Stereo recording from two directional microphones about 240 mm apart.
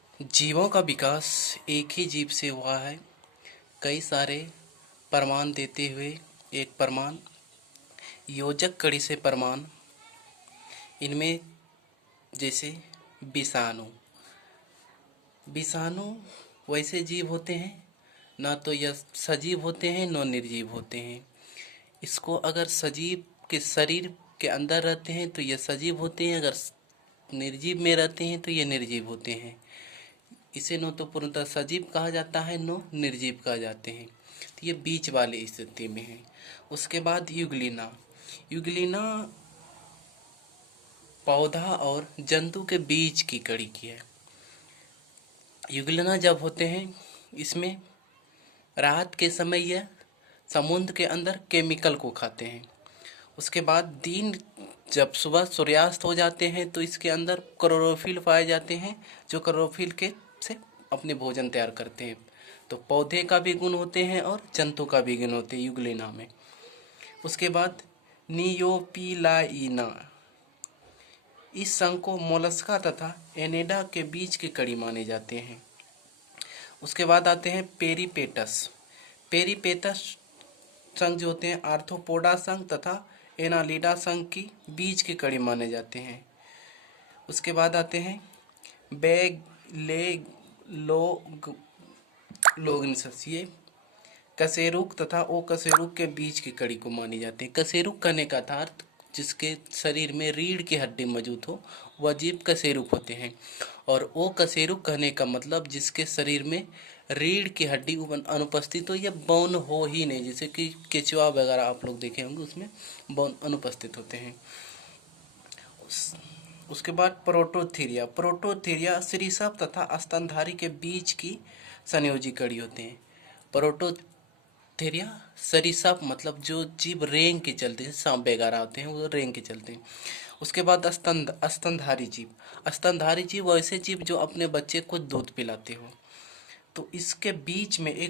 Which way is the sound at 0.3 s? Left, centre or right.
Left.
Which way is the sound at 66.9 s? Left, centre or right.
Left.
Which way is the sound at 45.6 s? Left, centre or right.
Left.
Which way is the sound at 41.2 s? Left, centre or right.
Left.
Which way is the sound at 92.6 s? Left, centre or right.
Left.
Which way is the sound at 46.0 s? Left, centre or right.
Left.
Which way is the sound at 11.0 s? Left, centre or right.
Left.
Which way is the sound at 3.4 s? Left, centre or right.
Left.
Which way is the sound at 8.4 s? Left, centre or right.
Left.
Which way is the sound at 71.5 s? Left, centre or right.
Left.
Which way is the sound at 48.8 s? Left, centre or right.
Left.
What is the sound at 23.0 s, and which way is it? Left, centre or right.
Speech, left.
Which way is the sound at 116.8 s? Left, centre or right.
Left.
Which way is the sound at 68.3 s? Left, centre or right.
Left.